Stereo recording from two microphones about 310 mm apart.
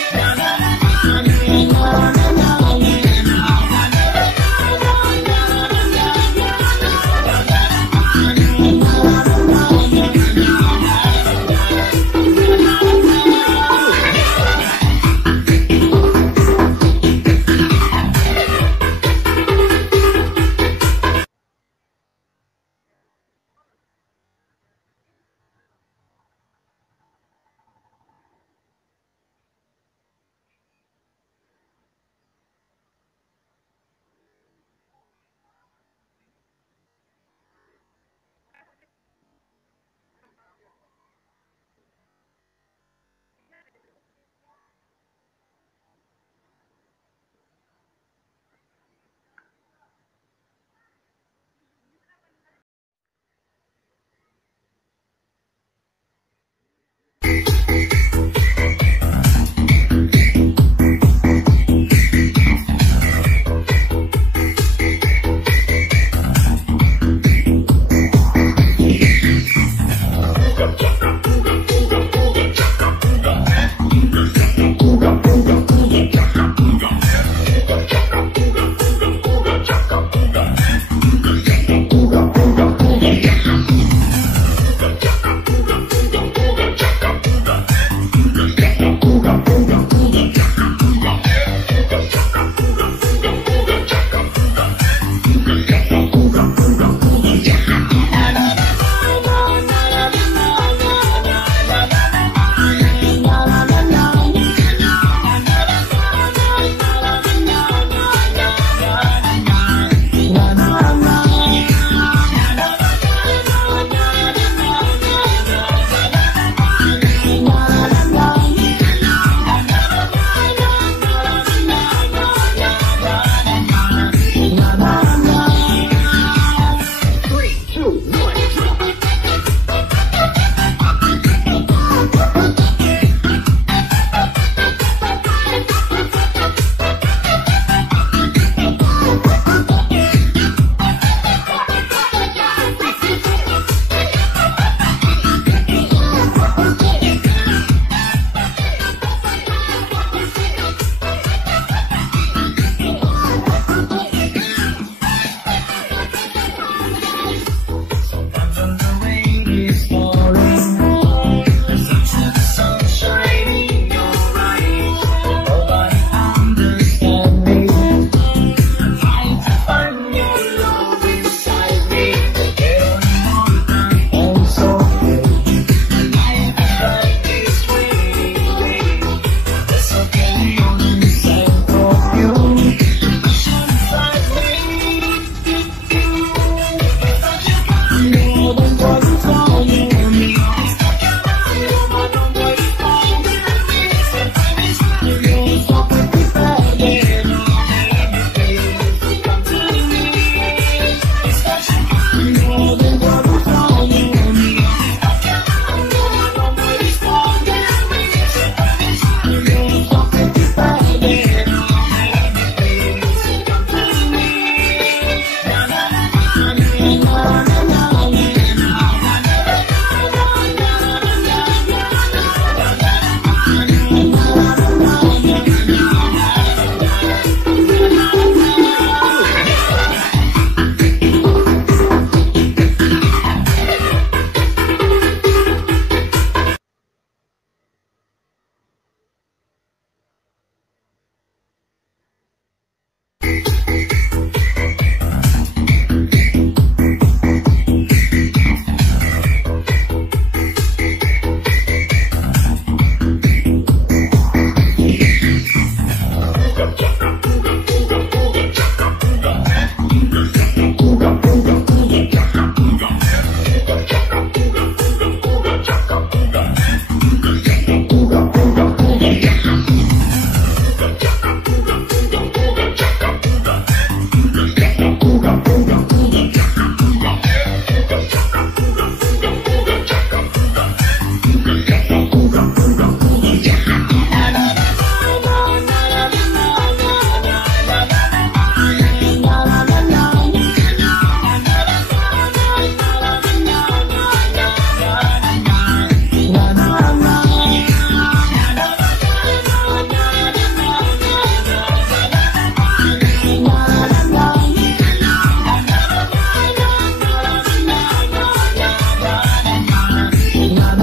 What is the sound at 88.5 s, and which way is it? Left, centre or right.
Music, centre.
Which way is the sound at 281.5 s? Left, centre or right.
Centre.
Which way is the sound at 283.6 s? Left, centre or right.
Centre.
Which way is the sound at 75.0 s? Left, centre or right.
Centre.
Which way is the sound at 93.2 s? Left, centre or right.
Centre.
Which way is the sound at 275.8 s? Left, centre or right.
Left.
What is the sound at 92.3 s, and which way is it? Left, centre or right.
Music, right.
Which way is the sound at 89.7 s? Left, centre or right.
Left.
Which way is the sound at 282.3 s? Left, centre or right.
Right.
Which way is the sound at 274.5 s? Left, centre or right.
Centre.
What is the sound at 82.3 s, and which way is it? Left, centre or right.
Music, centre.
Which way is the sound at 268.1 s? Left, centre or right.
Centre.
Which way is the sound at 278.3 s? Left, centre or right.
Right.